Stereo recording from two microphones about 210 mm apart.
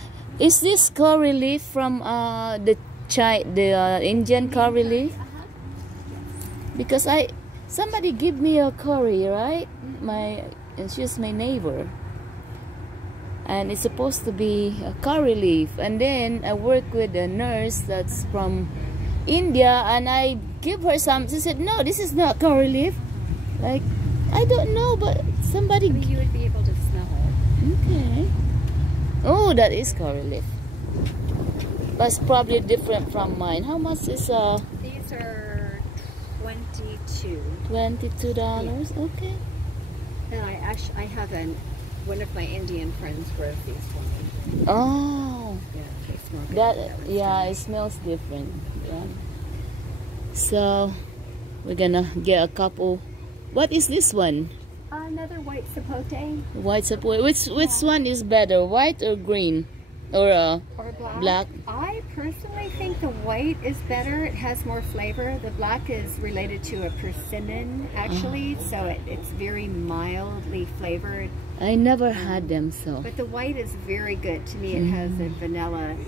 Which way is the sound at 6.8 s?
15° right (ahead or behind).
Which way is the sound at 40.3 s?
45° right (ahead or behind).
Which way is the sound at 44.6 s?
15° right (ahead or behind).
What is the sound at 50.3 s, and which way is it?
Speech, 35° right (ahead or behind).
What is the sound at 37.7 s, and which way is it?
Speech, 25° right (ahead or behind).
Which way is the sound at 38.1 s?
25° right (ahead or behind).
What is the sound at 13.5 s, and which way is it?
A woman's voice, 5° right (ahead or behind).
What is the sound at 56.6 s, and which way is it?
Speech, 25° right (ahead or behind).